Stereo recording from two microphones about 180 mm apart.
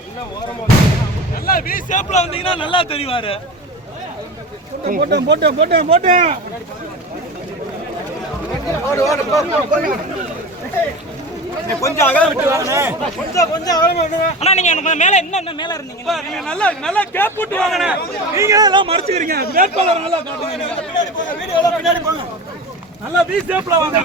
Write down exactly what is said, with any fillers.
நல்லா வி ஷேப்ல வந்தீங்கன்னா நல்லா தெரிவாரு. போட்டேன் போட்டேன் போட்டேன் போட்டேன் கொஞ்சம் அகல விட்டு வாங்க. கொஞ்சம் கொஞ்சம் அகலமா விடுங்க. அண்ணா நீங்க மேல என்ன மேல இருந்தீங்க. நீங்க நல்லா நல்லா கேப் போட்டு வாங்கண்ணே. நீங்க எல்லாம் மறைச்சிக்கிறீங்க. வேட்பாளர் நல்லா காட்டுங்க. வீடியோல பின்னாடி போங்க. நல்லா வி ஷேப்ல வாங்க.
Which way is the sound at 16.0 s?
Centre (ahead or behind).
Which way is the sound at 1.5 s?
50° left (ahead or behind).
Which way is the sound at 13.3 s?
20° left (ahead or behind).